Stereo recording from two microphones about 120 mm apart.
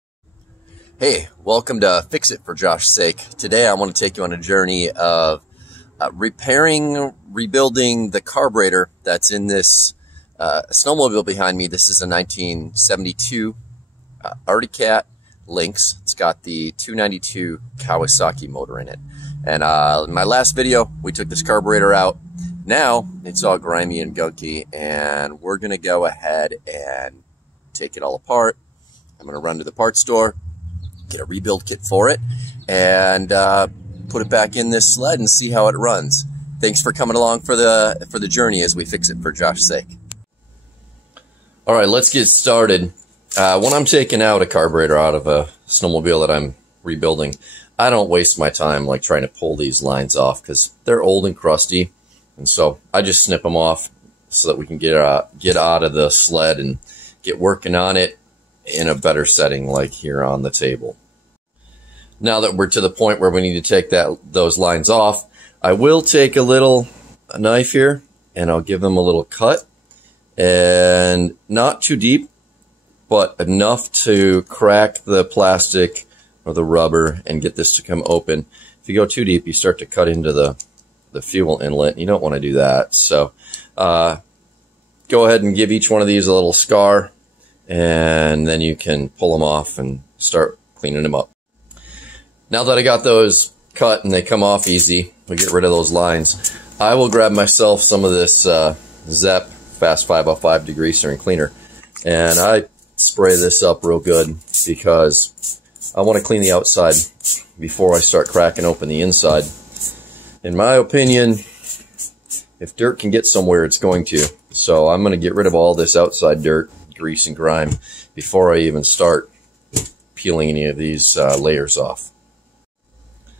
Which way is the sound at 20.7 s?
20° left (ahead or behind).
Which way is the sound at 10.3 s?
15° left (ahead or behind).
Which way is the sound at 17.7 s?
20° left (ahead or behind).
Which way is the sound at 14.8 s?
15° left (ahead or behind).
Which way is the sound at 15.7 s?
55° left (ahead or behind).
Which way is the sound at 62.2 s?
10° right (ahead or behind).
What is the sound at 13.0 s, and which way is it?
Speech, 55° left (ahead or behind).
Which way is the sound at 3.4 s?
20° left (ahead or behind).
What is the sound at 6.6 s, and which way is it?
Speech, 20° left (ahead or behind).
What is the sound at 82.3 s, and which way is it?
Speech, 15° right (ahead or behind).